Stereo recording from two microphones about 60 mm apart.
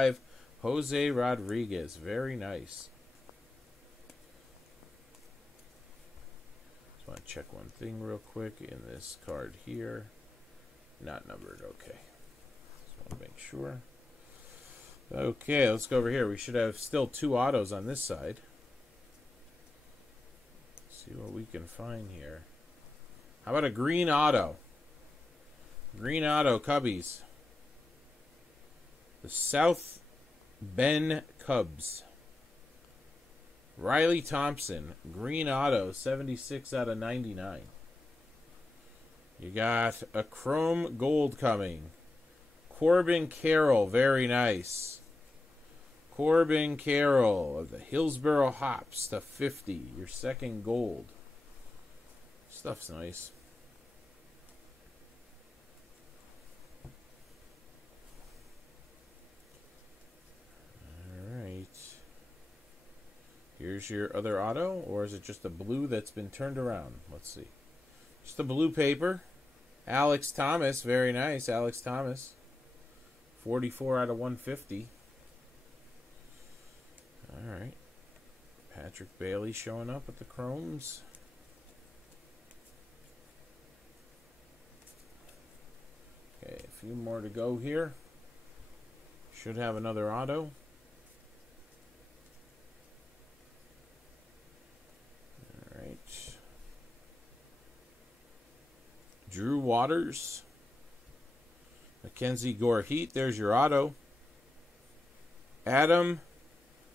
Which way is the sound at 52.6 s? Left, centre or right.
Right.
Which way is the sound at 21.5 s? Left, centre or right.
Centre.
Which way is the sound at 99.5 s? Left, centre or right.
Right.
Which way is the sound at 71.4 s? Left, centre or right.
Right.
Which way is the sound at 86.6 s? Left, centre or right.
Centre.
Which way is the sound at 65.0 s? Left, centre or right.
Right.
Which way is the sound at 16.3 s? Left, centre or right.
Centre.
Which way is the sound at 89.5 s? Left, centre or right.
Right.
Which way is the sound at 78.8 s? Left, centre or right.
Right.